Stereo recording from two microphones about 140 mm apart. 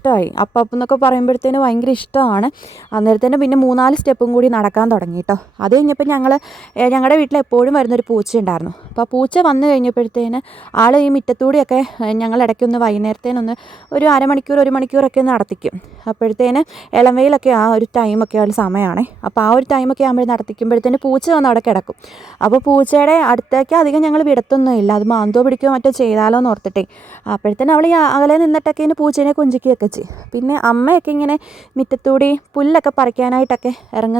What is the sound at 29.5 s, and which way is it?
A woman's voice, 15° right (ahead or behind).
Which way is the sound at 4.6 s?
10° right (ahead or behind).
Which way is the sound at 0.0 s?
10° left (ahead or behind).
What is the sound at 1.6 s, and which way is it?
Speech, 5° left (ahead or behind).